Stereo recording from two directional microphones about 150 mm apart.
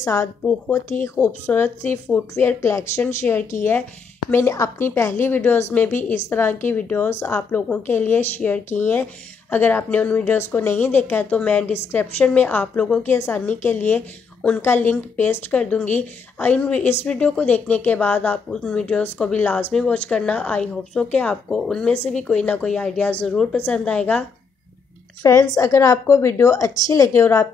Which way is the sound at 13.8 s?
15° left (ahead or behind).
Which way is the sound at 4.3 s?
20° left (ahead or behind).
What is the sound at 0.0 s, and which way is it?
A woman's voice, 20° left (ahead or behind).